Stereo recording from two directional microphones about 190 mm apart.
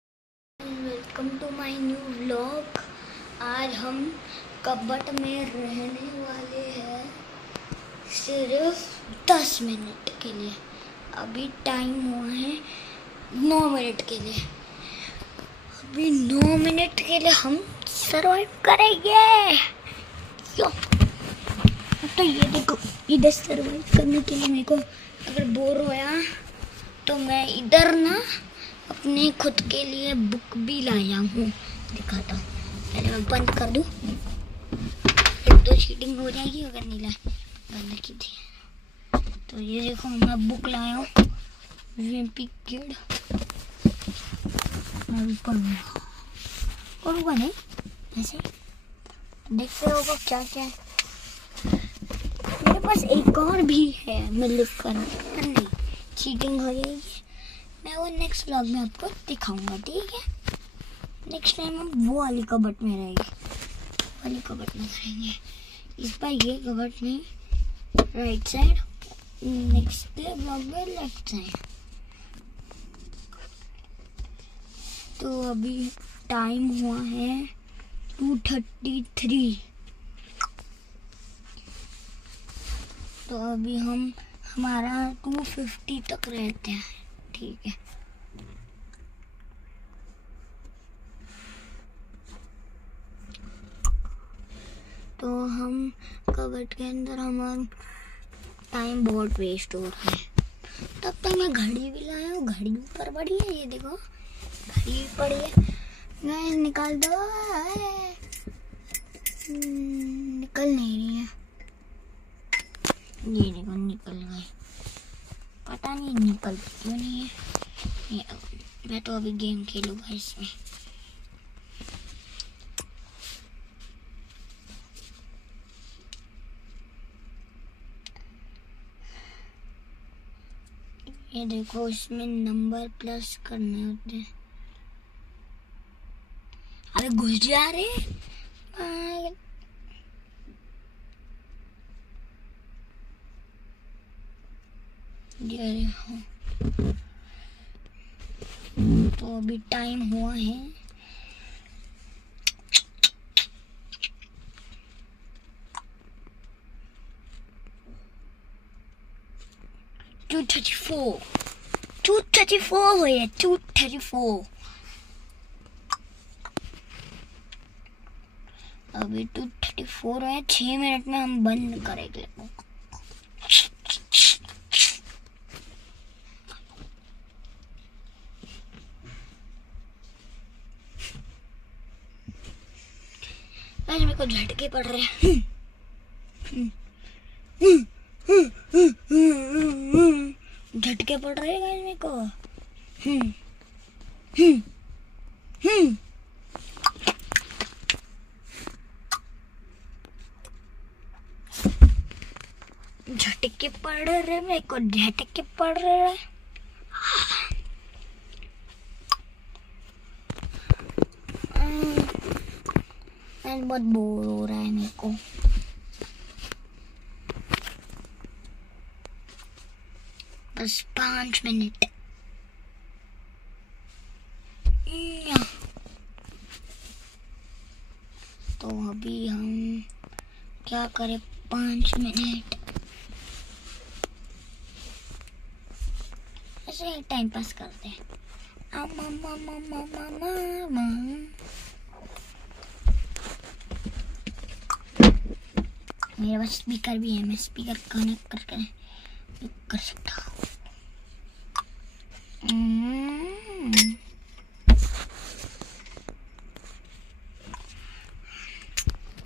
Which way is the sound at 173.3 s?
5° right (ahead or behind).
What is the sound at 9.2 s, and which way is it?
A child's voice, centre (ahead or behind).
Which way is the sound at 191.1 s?
5° right (ahead or behind).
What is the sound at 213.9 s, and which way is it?
Music, 5° right (ahead or behind).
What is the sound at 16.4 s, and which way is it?
A child's voice, centre (ahead or behind).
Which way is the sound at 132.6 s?
30° left (ahead or behind).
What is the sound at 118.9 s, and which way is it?
Speech, centre (ahead or behind).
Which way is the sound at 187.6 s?
Centre (ahead or behind).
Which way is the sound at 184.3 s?
5° right (ahead or behind).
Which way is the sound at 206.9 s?
10° right (ahead or behind).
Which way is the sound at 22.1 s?
15° right (ahead or behind).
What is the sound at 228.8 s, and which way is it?
Music, centre (ahead or behind).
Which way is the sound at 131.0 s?
Centre (ahead or behind).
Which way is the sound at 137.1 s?
25° left (ahead or behind).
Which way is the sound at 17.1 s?
20° right (ahead or behind).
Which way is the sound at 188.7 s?
5° left (ahead or behind).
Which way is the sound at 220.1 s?
5° right (ahead or behind).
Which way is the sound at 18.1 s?
Centre (ahead or behind).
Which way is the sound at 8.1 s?
20° left (ahead or behind).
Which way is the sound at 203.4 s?
5° right (ahead or behind).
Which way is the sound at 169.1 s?
5° right (ahead or behind).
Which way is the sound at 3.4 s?
5° right (ahead or behind).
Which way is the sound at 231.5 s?
10° right (ahead or behind).